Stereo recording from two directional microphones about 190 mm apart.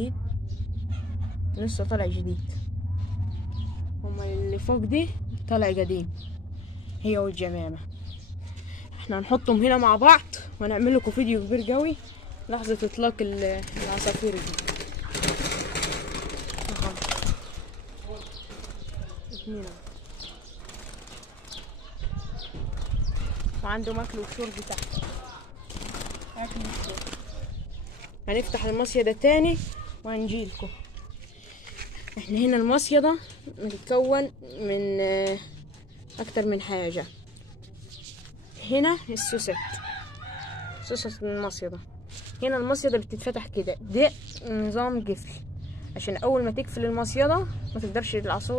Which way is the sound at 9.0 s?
30° left (ahead or behind).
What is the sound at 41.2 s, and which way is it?
Speech, 15° left (ahead or behind).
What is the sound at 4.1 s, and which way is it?
A woman's voice, 40° left (ahead or behind).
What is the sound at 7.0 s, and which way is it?
Speech, 35° left (ahead or behind).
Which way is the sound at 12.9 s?
45° left (ahead or behind).